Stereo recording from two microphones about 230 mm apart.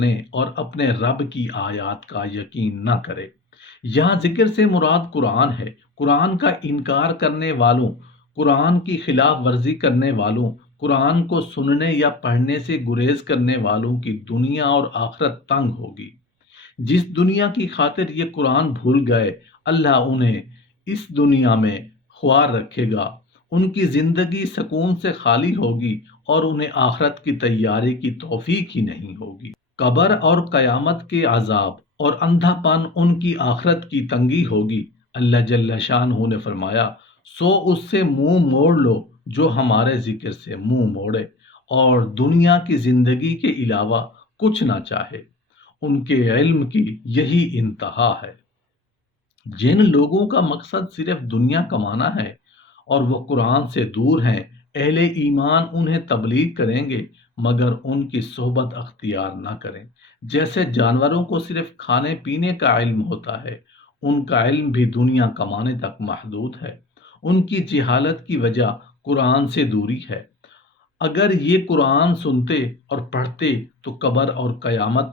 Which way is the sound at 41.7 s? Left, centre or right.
Left.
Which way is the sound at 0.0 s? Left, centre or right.
Left.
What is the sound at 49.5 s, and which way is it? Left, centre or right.
Speech, left.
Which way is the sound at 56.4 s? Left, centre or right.
Left.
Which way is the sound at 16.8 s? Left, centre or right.
Left.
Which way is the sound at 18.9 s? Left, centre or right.
Left.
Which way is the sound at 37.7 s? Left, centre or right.
Left.